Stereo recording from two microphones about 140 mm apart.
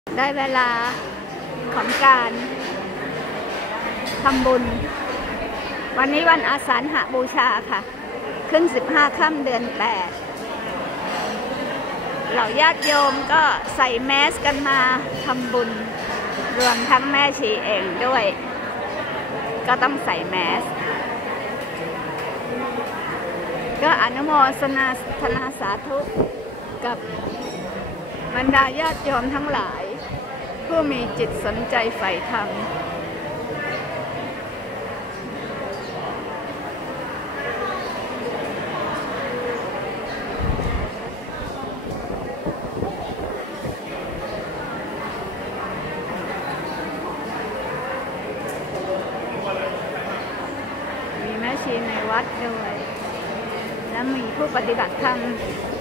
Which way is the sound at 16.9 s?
15° left (ahead or behind).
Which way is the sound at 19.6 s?
10° left (ahead or behind).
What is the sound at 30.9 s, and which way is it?
A woman's voice, 10° left (ahead or behind).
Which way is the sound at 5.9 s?
10° left (ahead or behind).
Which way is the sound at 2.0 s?
15° left (ahead or behind).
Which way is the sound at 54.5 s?
15° left (ahead or behind).